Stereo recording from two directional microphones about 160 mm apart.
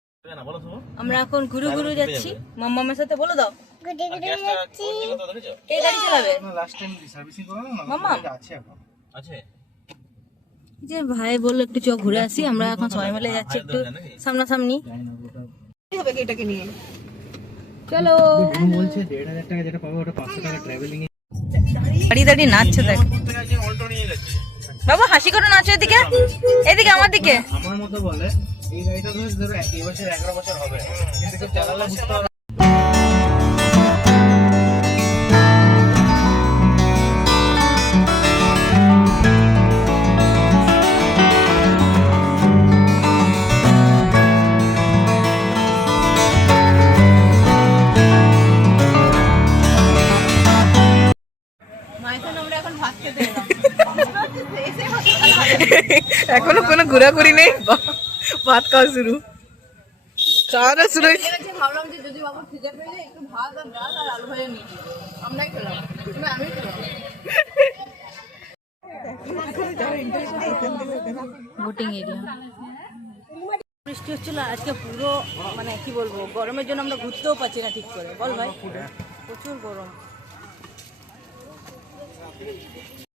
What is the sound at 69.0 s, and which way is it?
Chatter, 45° left (ahead or behind).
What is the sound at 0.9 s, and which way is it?
A man's voice, 30° left (ahead or behind).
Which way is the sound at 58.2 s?
5° right (ahead or behind).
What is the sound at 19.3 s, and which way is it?
Speech, 90° left.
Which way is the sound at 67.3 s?
5° left (ahead or behind).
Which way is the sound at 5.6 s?
35° left (ahead or behind).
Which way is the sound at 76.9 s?
25° right (ahead or behind).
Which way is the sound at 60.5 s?
25° right (ahead or behind).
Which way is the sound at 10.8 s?
15° left (ahead or behind).